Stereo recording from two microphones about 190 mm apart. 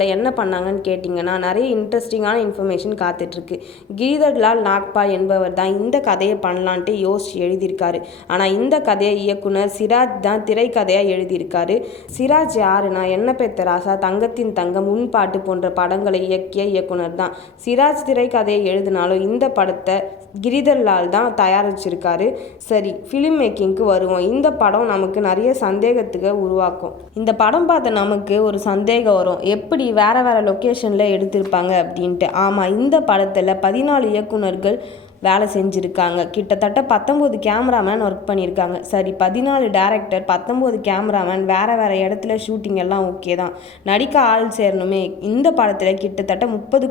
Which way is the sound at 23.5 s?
35° left (ahead or behind).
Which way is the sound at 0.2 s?
25° left (ahead or behind).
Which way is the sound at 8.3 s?
35° left (ahead or behind).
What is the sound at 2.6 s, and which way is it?
A woman's voice, 30° left (ahead or behind).